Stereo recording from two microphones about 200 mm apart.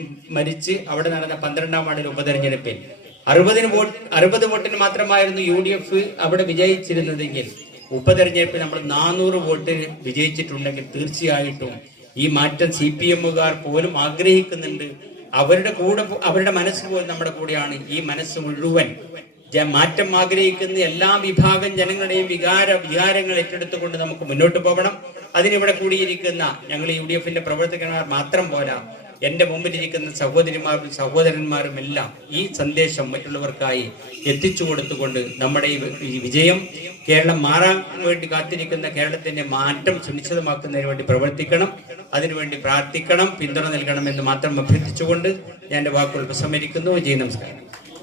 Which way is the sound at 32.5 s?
60° left (ahead or behind).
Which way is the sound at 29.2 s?
50° left (ahead or behind).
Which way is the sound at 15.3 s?
60° left (ahead or behind).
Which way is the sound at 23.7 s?
60° left (ahead or behind).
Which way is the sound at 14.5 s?
40° left (ahead or behind).